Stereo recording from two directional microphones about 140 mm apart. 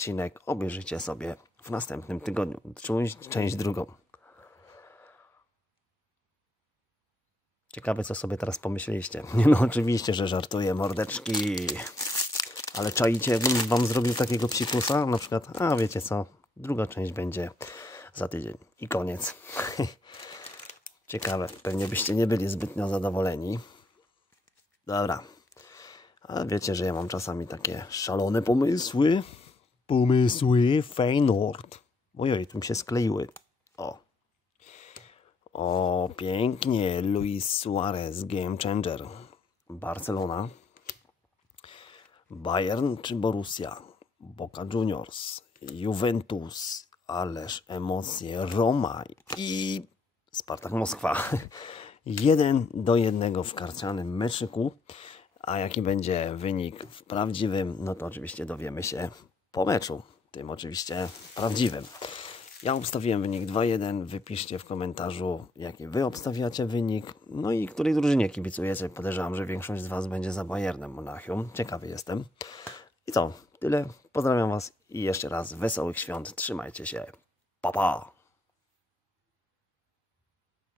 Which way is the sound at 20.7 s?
55° left (ahead or behind).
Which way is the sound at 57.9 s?
15° left (ahead or behind).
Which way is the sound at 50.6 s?
15° left (ahead or behind).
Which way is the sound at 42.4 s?
30° left (ahead or behind).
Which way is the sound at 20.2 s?
35° left (ahead or behind).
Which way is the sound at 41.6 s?
40° left (ahead or behind).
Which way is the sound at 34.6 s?
60° left (ahead or behind).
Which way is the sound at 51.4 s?
35° left (ahead or behind).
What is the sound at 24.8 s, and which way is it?
Speech, 25° left (ahead or behind).